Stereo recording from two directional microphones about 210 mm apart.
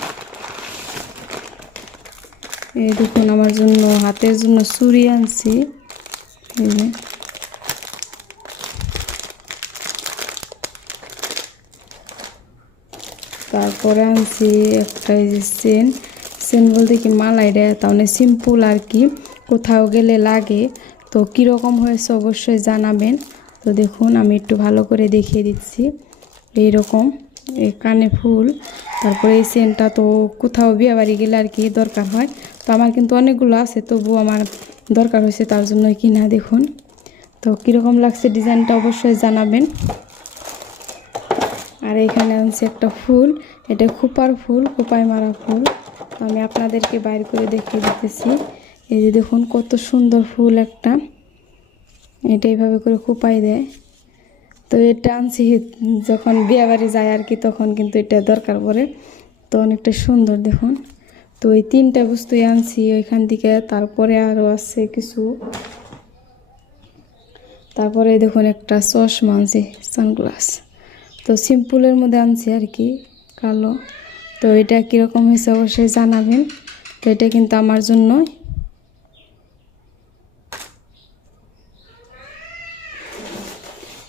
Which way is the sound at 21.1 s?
40° left (ahead or behind).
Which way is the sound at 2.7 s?
50° left (ahead or behind).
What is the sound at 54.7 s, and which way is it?
A woman's voice, 40° left (ahead or behind).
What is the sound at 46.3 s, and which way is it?
A woman's voice, 45° left (ahead or behind).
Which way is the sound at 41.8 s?
45° left (ahead or behind).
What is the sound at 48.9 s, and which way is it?
Speech, 40° left (ahead or behind).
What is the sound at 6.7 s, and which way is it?
Crumpling, 15° right (ahead or behind).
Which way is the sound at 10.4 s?
10° right (ahead or behind).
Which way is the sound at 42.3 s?
50° left (ahead or behind).